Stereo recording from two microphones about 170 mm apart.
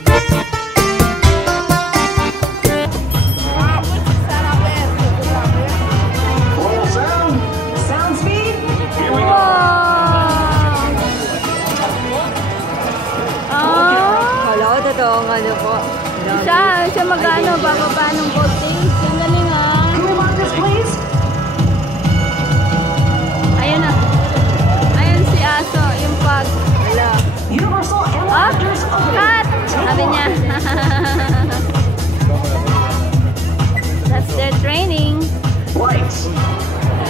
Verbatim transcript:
Ito ang ano po. Siya, siya mag-ano, bababa ng voltage. Ang galing ah. Ayan na. Ayan si Aso, yung pag. Hello. Oh, cut! Sabi niya. That's their training.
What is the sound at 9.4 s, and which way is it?
Music, 15° left (ahead or behind).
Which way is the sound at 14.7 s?
25° right (ahead or behind).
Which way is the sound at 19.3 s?
30° left (ahead or behind).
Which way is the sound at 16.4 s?
10° left (ahead or behind).